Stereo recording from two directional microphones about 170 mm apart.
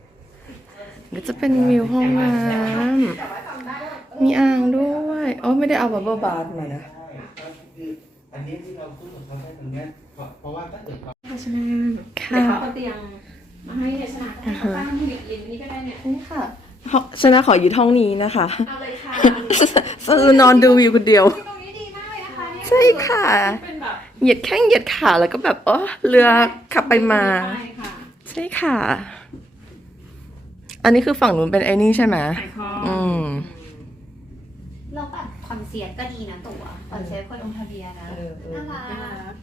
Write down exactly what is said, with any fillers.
ก็จะเป็นวิวห้องน้ำมีอ่างด้วยอ๋อไม่ได้เอาบับเบิ้ลบาร์มานะอันนี้ที่เราพูดกับเขาได้ตรงนี้เพราะว่าถ้าเกิดเขาชนะค่ะเขาเตียงมาให้ชนะก็ให้บ้านให้เด็กเย็นนี่ก็ได้เนี่ยนี่ค่ะชนะขออยู่ห้องนี้นะคะเอาเลยค่ะนอนดูวิวคนเดียวตรงนี้ดีมากเลยนะคะใช่ค่ะเหยียดแข้งเหยียดขาแล้วก็แบบอ๋อเรือขับไปมาใช่ค่ะอันนี้คือฝั่งนู้นเป็นไอ้นี่ใช่ไหมอืมเราแบบคอนเซียร์ก็ดีนะตัวคอนเซียร์คนลงทะเบียนนะน่ารัก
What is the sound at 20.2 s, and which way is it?
Speech, 20° left (ahead or behind).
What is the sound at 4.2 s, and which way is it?
A woman's voice, 5° right (ahead or behind).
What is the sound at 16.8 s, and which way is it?
A woman's voice, 35° left (ahead or behind).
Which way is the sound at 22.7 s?
20° left (ahead or behind).